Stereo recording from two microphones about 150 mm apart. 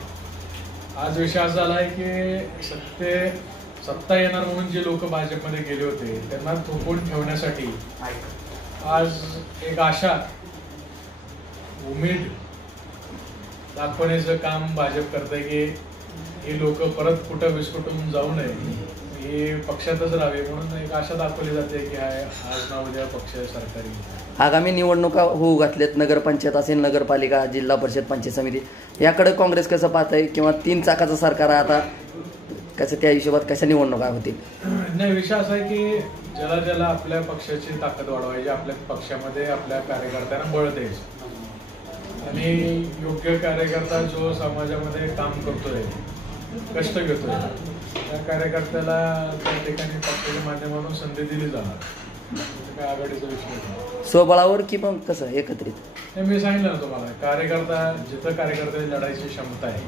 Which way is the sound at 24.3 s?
20° left (ahead or behind).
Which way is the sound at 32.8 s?
20° left (ahead or behind).